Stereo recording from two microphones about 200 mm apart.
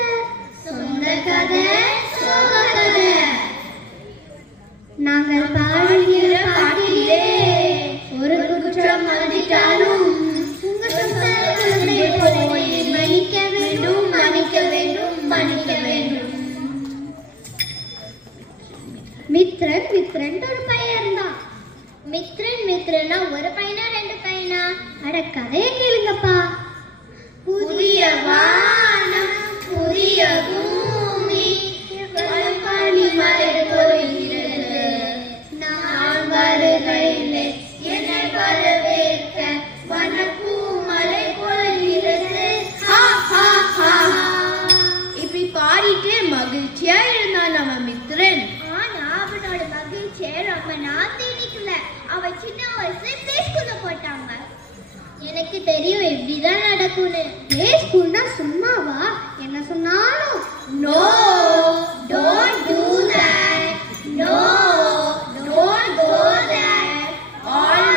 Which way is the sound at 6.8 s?
50° right (ahead or behind).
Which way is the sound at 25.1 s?
50° right (ahead or behind).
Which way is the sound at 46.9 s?
45° right (ahead or behind).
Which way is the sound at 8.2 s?
50° right (ahead or behind).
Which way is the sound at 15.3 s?
50° right (ahead or behind).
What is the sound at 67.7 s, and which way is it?
Crowd, 10° left (ahead or behind).